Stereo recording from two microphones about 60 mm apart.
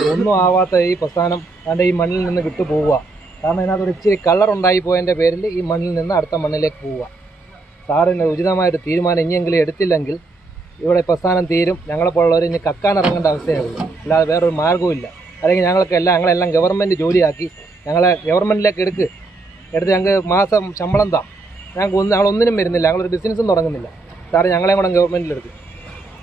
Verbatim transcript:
ഒന്നും ആവാത്ത ഈ പ്രസ്ഥാനം അതിൻ്റെ ഈ മണ്ണിൽ നിന്ന് വിട്ടു പോവുക. കാരണം ഇതിനകത്തൊരു ഇച്ചിരി കളർ ഉണ്ടായിപ്പോയതിൻ്റെ പേരിൽ ഈ മണ്ണിൽ നിന്ന് അടുത്ത മണ്ണിലേക്ക് പോവുക. സാറിന് ഉചിതമായൊരു തീരുമാനം ഇനിയെങ്കിലും എടുത്തില്ലെങ്കിൽ ഇവിടെ പ്രസ്ഥാനം തീരും. ഞങ്ങളെപ്പോലുള്ളവർ ഇനി കക്കാൻ ഇറങ്ങേണ്ട അവസ്ഥയുള്ളൂ, അല്ലാതെ വേറൊരു മാർഗ്ഗവും ഇല്ല. അല്ലെങ്കിൽ ഞങ്ങൾക്ക് എല്ലാം ഞങ്ങളെല്ലാം ഗവൺമെൻറ് ജോലിയാക്കി ഞങ്ങളെ ഗവൺമെൻറ്റിലേക്ക് എടുക്ക് എടുത്ത് ഞങ്ങൾക്ക് മാസം ശമ്പളം താ. ഞങ്ങൾക്ക് ഒന്ന് ഞങ്ങളൊന്നിനും വരുന്നില്ല, ഞങ്ങളൊരു ബിസിനസ്സും തുടങ്ങുന്നില്ല. സാറ് ഞങ്ങളെയും കൂടെ ഗവൺമെൻറ്റിലെടുക്കും.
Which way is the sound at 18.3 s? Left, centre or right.
Left.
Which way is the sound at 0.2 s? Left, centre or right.
Left.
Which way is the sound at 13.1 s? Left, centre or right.
Left.